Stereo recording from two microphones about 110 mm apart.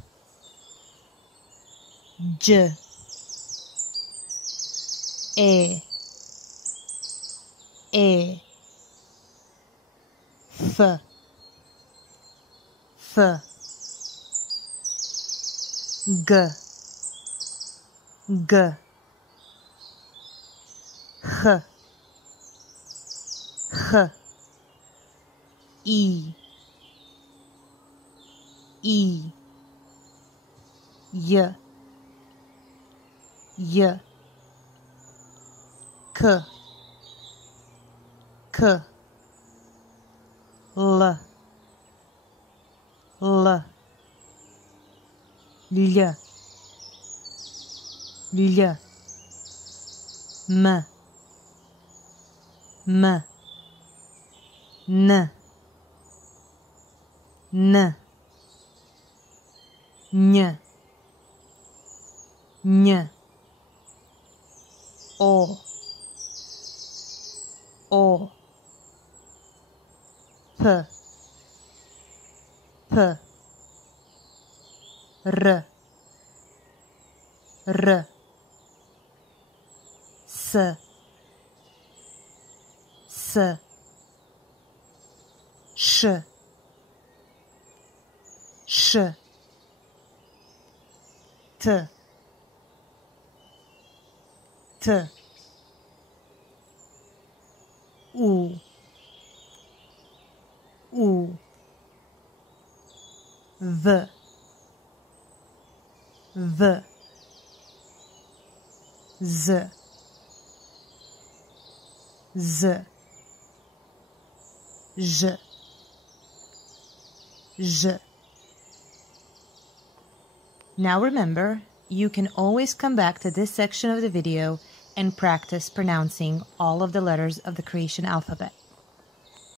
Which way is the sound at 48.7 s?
Centre (ahead or behind).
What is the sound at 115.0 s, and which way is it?
Speech, centre (ahead or behind).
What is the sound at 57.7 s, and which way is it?
Speech, 30° left (ahead or behind).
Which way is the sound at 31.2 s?
30° left (ahead or behind).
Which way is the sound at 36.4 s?
Centre (ahead or behind).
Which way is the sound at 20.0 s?
Centre (ahead or behind).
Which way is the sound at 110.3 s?
Centre (ahead or behind).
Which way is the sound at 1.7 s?
Centre (ahead or behind).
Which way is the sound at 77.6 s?
Centre (ahead or behind).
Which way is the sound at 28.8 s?
30° left (ahead or behind).